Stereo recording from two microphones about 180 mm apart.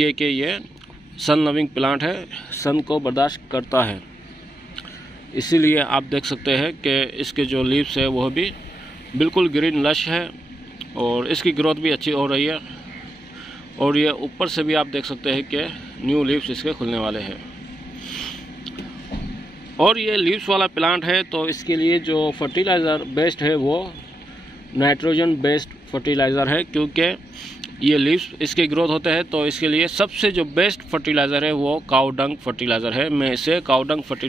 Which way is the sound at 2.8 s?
25° left (ahead or behind).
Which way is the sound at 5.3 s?
20° left (ahead or behind).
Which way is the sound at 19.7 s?
Centre (ahead or behind).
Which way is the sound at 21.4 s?
20° left (ahead or behind).